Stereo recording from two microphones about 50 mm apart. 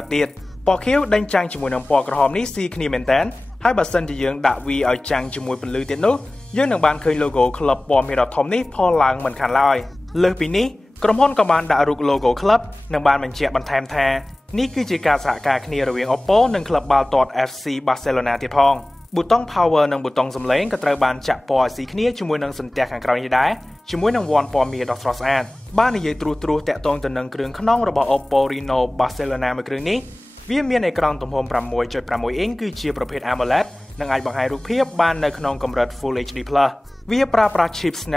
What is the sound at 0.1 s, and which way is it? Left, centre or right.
Speech, centre.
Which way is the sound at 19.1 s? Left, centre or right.
Centre.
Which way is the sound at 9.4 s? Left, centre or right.
Centre.